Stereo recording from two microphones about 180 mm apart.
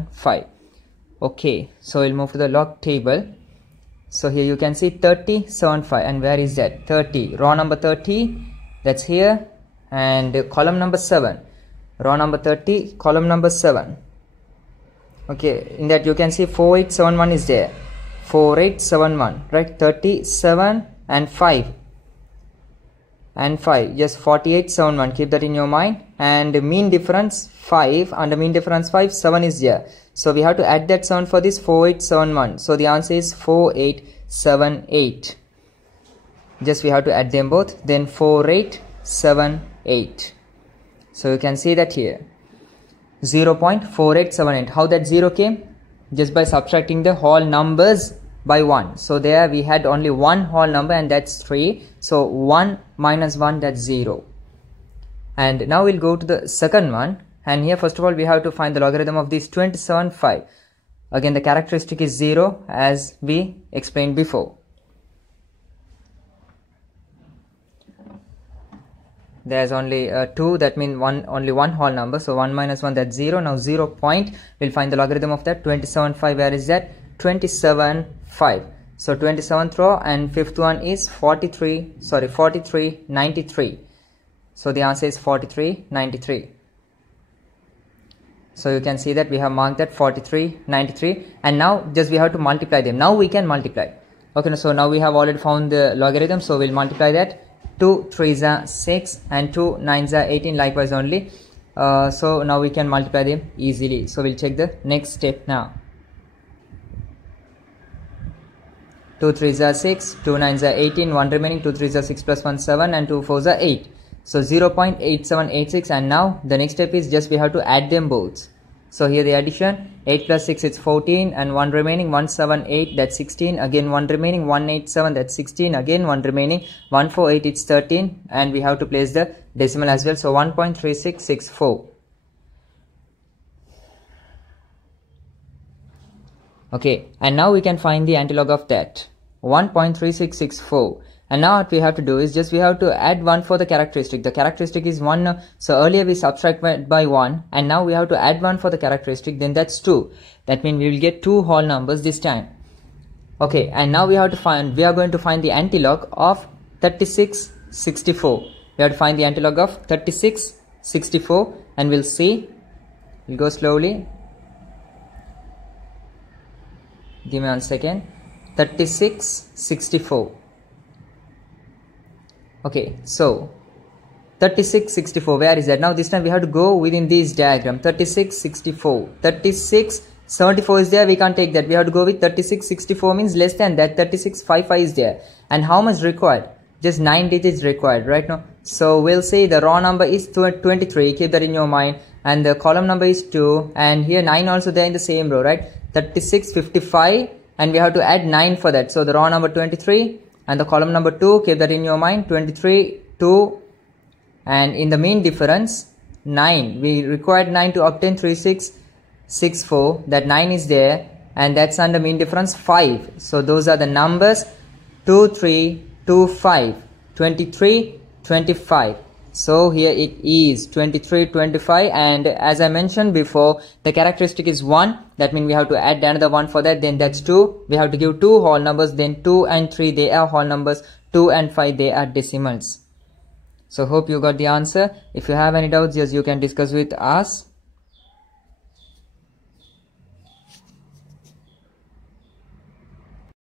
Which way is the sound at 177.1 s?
20° left (ahead or behind).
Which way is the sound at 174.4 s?
20° left (ahead or behind).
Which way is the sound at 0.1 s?
25° left (ahead or behind).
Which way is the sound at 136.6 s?
30° left (ahead or behind).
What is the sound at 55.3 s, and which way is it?
Speech, 20° left (ahead or behind).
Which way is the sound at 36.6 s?
15° left (ahead or behind).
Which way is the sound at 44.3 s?
15° left (ahead or behind).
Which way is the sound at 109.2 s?
15° left (ahead or behind).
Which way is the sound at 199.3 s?
15° left (ahead or behind).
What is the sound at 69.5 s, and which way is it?
Speech, 10° left (ahead or behind).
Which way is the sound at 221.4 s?
15° left (ahead or behind).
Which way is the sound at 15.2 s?
15° left (ahead or behind).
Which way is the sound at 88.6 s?
15° left (ahead or behind).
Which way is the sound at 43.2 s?
15° left (ahead or behind).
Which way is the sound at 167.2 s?
20° left (ahead or behind).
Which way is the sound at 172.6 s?
20° left (ahead or behind).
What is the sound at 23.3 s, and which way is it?
A woman's voice, 15° left (ahead or behind).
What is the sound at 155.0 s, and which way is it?
Speech, 15° left (ahead or behind).